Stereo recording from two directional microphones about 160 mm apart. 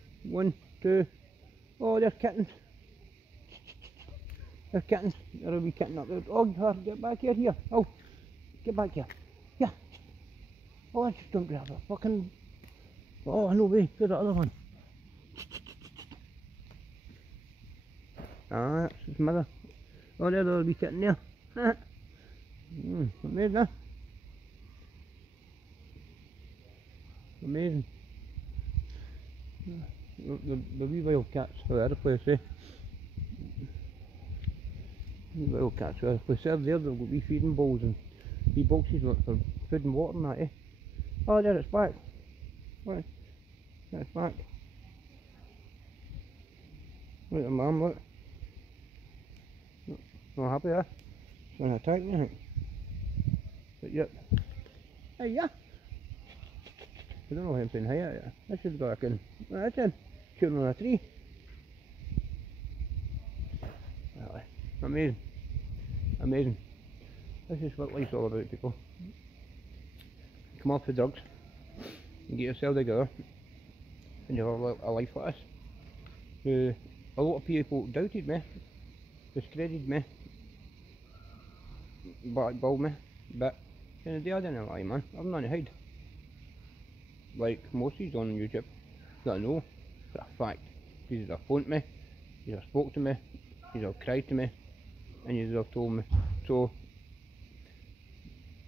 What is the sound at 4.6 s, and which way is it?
Speech, 15° right (ahead or behind).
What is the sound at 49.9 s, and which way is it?
Speech, 5° left (ahead or behind).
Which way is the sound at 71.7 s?
5° right (ahead or behind).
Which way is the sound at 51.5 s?
45° right (ahead or behind).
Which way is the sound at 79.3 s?
Centre (ahead or behind).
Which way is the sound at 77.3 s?
5° left (ahead or behind).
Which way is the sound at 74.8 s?
Centre (ahead or behind).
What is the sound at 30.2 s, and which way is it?
Speech, 30° right (ahead or behind).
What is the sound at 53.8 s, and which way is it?
Speech, 5° right (ahead or behind).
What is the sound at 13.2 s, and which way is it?
Speech, 5° right (ahead or behind).